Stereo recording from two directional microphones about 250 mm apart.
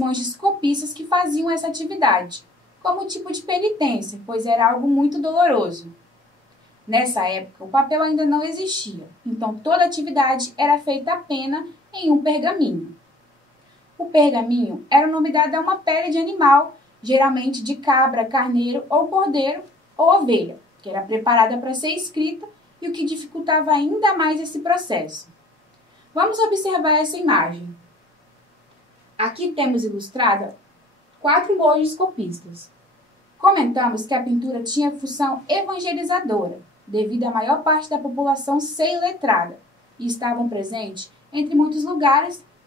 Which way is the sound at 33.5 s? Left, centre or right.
Centre.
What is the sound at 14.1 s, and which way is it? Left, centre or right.
A woman's voice, centre.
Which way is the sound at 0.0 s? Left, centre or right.
Centre.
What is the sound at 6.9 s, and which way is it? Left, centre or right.
A woman's voice, centre.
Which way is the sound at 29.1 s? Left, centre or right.
Right.